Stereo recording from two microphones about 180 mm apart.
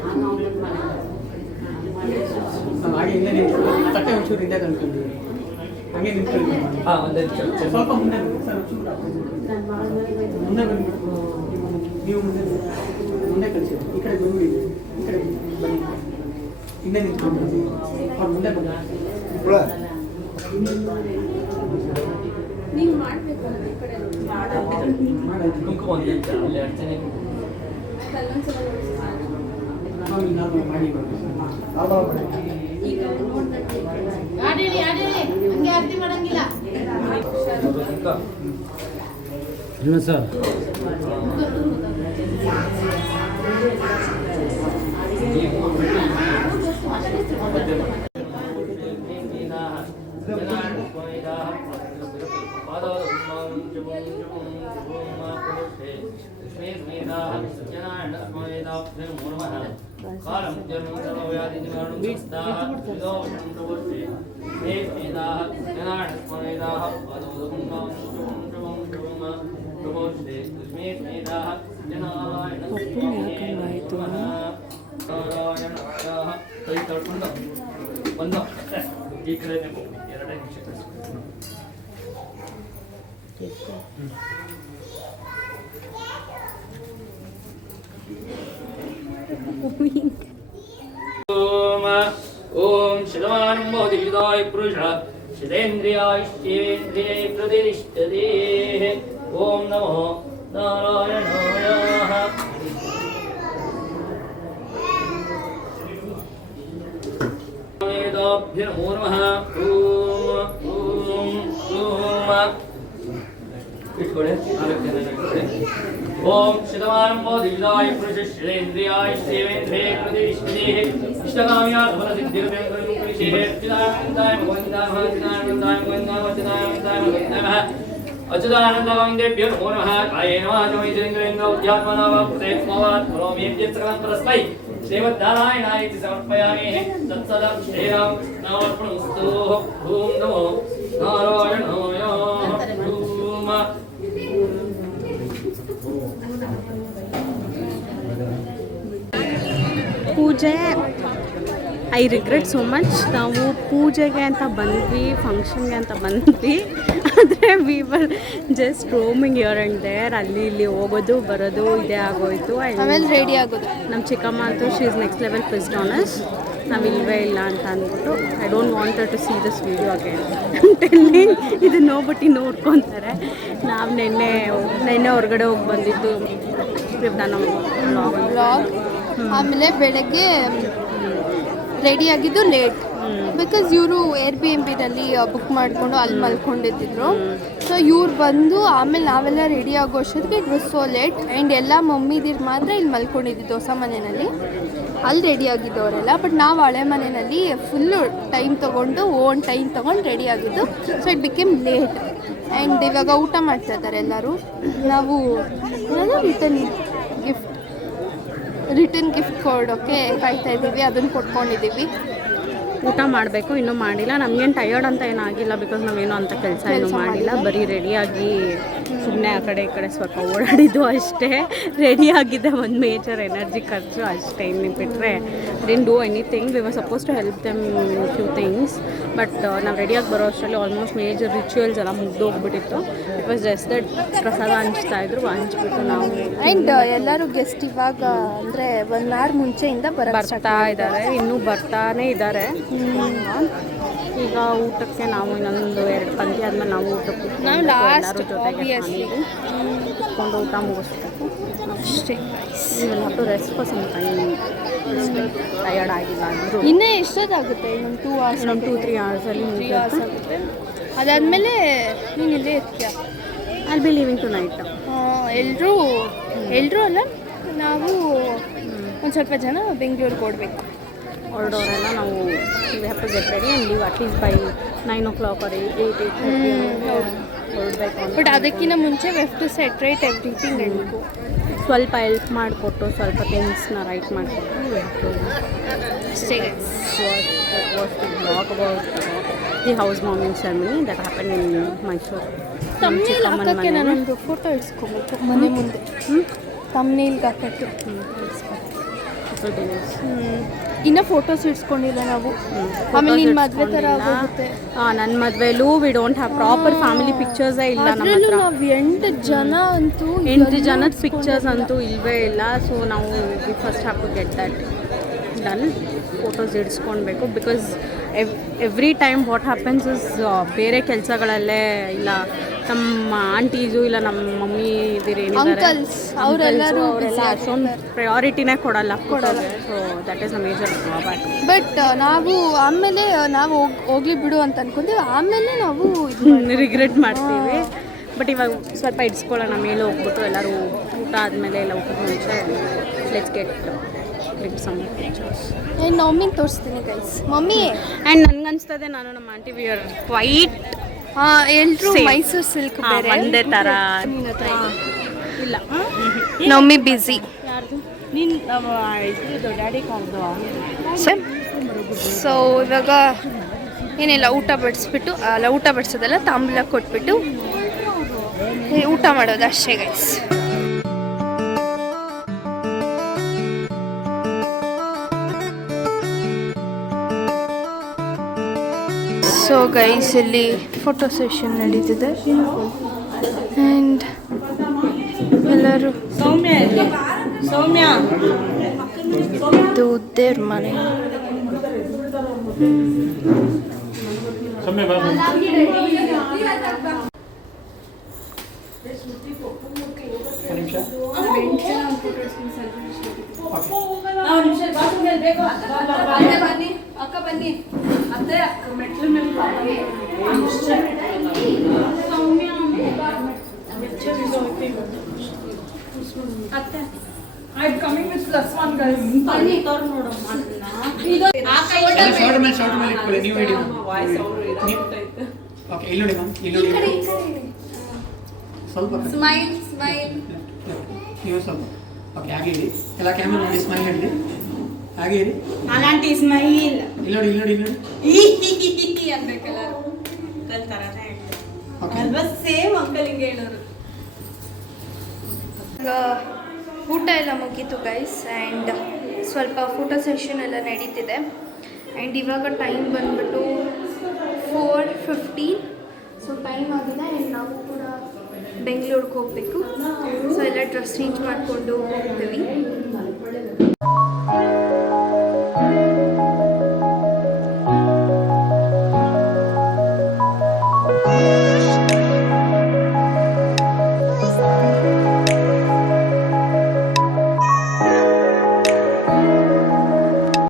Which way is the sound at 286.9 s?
60° left (ahead or behind).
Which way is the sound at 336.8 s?
Centre (ahead or behind).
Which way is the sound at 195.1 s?
20° left (ahead or behind).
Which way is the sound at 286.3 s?
35° left (ahead or behind).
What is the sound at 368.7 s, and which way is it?
Speech, 5° left (ahead or behind).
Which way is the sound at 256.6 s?
35° left (ahead or behind).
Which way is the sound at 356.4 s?
5° left (ahead or behind).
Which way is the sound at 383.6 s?
Centre (ahead or behind).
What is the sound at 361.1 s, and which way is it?
A woman's voice, centre (ahead or behind).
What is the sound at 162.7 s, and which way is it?
A woman's voice, 15° left (ahead or behind).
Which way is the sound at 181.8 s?
20° left (ahead or behind).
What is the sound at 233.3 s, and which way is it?
Speech, centre (ahead or behind).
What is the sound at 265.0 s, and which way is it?
A woman's voice, 40° left (ahead or behind).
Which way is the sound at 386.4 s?
15° left (ahead or behind).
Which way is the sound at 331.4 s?
20° left (ahead or behind).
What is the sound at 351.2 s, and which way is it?
Speech, 20° left (ahead or behind).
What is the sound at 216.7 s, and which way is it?
A woman's voice, 20° left (ahead or behind).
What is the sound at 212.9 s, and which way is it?
A woman's voice, 5° right (ahead or behind).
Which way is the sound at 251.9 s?
40° left (ahead or behind).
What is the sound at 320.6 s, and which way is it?
A woman's voice, 5° right (ahead or behind).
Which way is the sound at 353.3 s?
10° left (ahead or behind).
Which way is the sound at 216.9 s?
Centre (ahead or behind).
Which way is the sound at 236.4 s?
20° left (ahead or behind).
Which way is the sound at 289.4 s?
60° left (ahead or behind).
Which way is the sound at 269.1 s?
40° left (ahead or behind).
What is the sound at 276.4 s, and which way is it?
A woman's voice, 40° left (ahead or behind).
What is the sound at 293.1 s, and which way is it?
A woman's voice, 30° left (ahead or behind).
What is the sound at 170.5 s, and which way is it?
Speech, 5° left (ahead or behind).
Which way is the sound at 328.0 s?
Centre (ahead or behind).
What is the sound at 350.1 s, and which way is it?
A woman's voice, centre (ahead or behind).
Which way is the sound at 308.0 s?
40° left (ahead or behind).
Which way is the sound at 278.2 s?
35° left (ahead or behind).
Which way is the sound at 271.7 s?
60° left (ahead or behind).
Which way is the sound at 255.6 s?
5° left (ahead or behind).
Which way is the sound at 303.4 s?
30° left (ahead or behind).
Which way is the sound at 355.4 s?
20° left (ahead or behind).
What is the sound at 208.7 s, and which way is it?
A woman's voice, 20° left (ahead or behind).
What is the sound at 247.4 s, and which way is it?
A woman's voice, 40° left (ahead or behind).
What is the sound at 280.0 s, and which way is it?
Speech, 65° left (ahead or behind).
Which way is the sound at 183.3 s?
20° left (ahead or behind).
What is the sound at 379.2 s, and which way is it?
Speech, centre (ahead or behind).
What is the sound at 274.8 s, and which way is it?
Speech, 10° left (ahead or behind).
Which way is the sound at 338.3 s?
5° left (ahead or behind).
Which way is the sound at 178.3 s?
20° left (ahead or behind).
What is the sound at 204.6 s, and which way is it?
A woman's voice, 20° left (ahead or behind).